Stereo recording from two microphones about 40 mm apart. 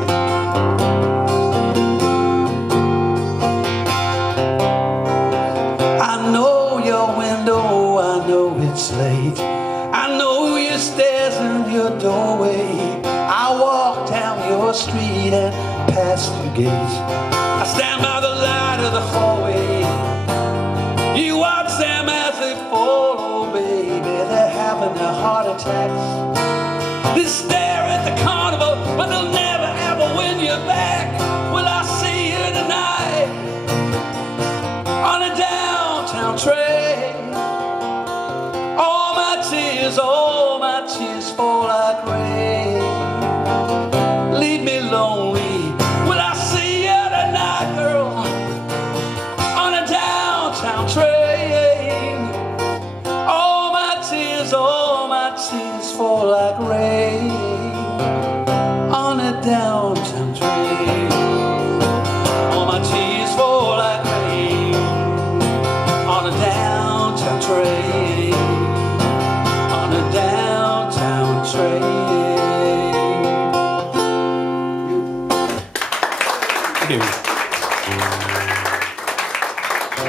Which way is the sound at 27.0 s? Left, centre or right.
Centre.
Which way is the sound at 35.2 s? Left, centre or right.
Left.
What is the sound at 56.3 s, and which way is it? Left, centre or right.
Music, left.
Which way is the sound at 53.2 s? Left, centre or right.
Centre.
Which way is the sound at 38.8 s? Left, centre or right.
Centre.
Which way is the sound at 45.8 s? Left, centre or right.
Centre.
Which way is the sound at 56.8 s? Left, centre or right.
Centre.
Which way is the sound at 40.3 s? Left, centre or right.
Left.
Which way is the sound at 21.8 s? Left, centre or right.
Centre.